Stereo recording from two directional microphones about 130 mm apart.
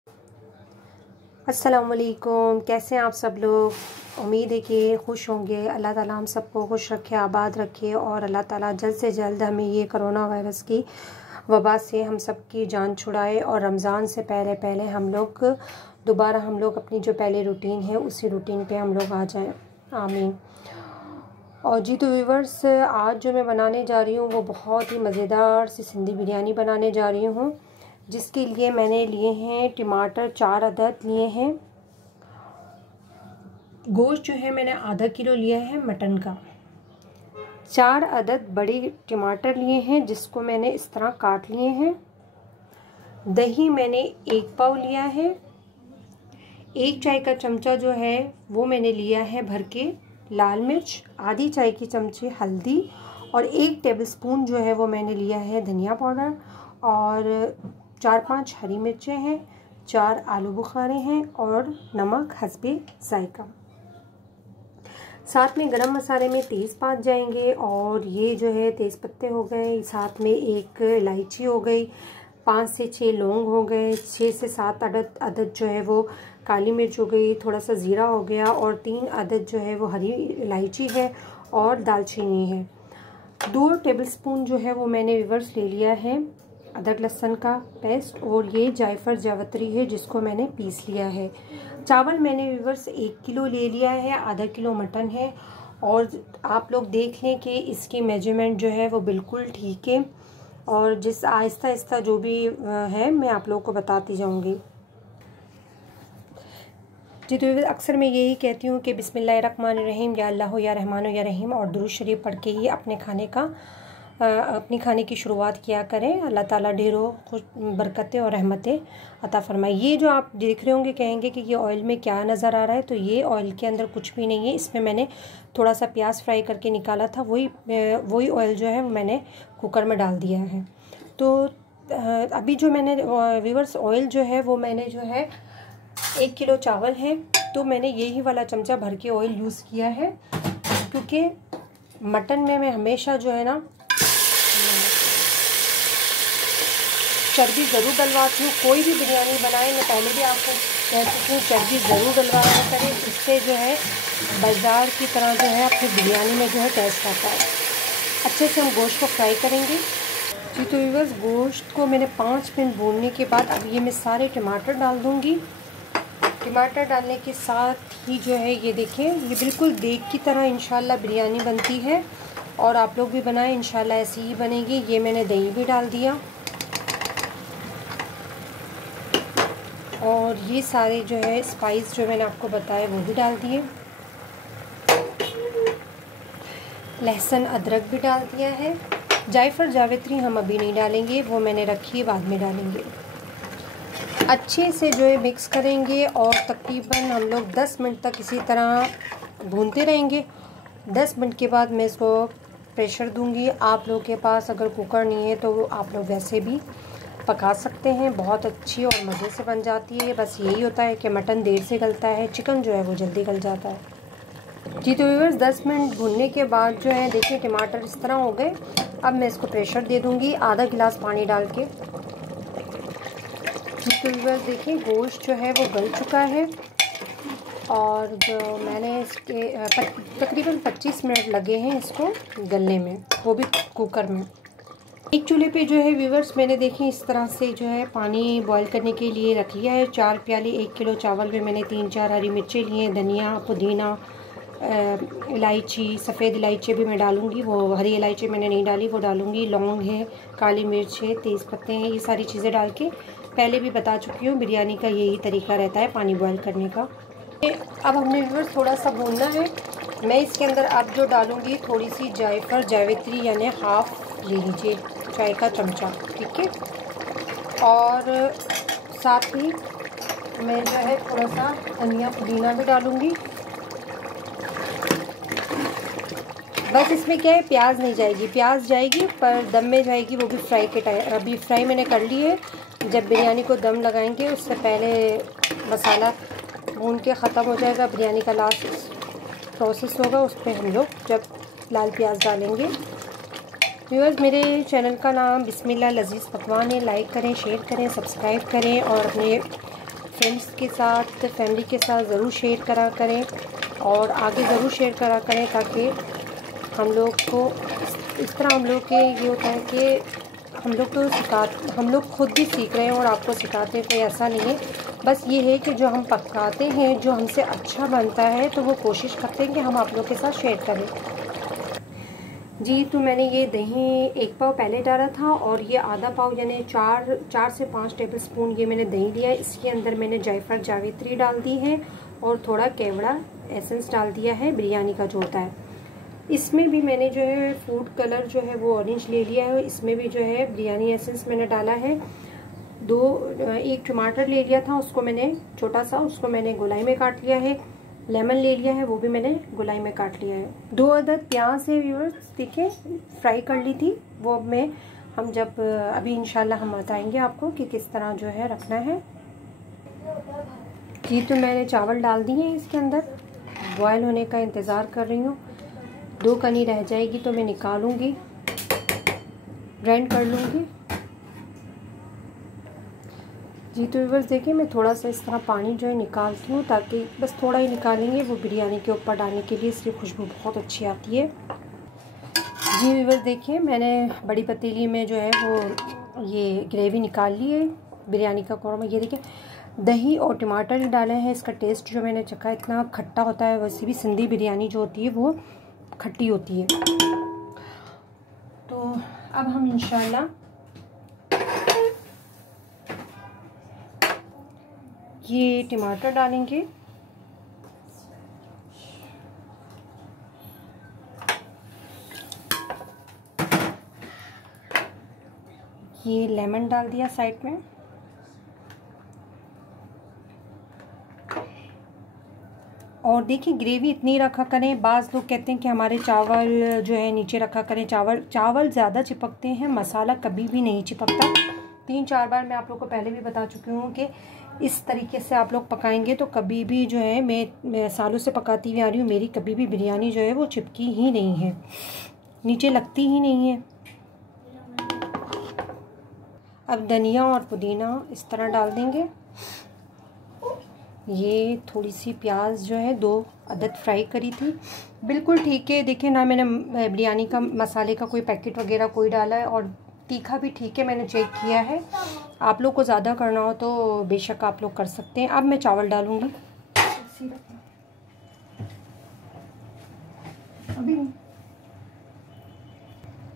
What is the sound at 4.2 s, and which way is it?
A woman's voice, 30° left (ahead or behind).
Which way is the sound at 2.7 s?
5° left (ahead or behind).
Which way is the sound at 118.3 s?
50° left (ahead or behind).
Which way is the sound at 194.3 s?
25° left (ahead or behind).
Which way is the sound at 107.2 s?
45° left (ahead or behind).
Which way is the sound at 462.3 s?
40° left (ahead or behind).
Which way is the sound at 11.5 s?
Centre (ahead or behind).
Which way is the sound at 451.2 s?
40° left (ahead or behind).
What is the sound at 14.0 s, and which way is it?
A woman's voice, 20° left (ahead or behind).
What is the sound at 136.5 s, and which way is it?
Dishes, 55° left (ahead or behind).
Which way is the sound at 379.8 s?
45° left (ahead or behind).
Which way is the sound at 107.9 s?
90° left.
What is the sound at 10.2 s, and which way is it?
A woman's voice, 25° left (ahead or behind).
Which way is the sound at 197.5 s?
25° left (ahead or behind).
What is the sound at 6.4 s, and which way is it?
Speech, 15° left (ahead or behind).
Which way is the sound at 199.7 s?
30° left (ahead or behind).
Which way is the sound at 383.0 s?
40° left (ahead or behind).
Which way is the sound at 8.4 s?
Centre (ahead or behind).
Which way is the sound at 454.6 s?
25° left (ahead or behind).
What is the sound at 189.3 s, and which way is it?
A woman's voice, 40° left (ahead or behind).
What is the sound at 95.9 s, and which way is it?
Speech, 40° left (ahead or behind).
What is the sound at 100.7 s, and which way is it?
Speech, 45° left (ahead or behind).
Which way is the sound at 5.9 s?
Centre (ahead or behind).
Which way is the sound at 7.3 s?
Centre (ahead or behind).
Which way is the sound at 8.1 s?
15° left (ahead or behind).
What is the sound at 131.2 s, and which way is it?
A woman's voice, 50° left (ahead or behind).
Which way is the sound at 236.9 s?
40° left (ahead or behind).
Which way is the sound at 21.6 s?
40° left (ahead or behind).